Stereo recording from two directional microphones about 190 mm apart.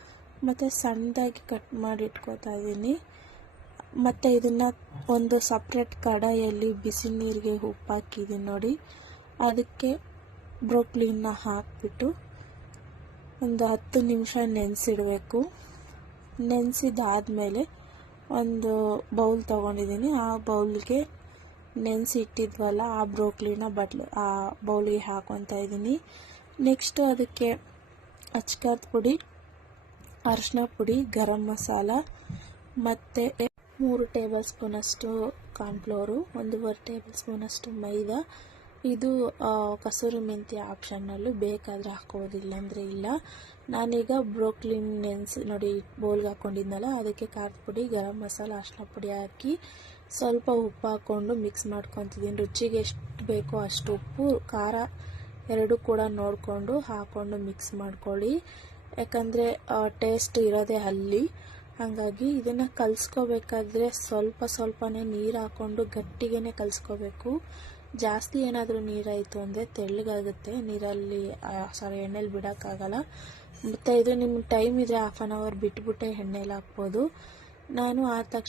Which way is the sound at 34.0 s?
30° right (ahead or behind).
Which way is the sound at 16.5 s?
30° right (ahead or behind).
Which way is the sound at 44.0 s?
25° right (ahead or behind).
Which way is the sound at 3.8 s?
30° right (ahead or behind).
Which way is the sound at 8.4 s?
25° right (ahead or behind).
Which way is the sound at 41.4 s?
25° right (ahead or behind).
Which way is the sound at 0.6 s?
30° right (ahead or behind).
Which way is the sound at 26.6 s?
30° right (ahead or behind).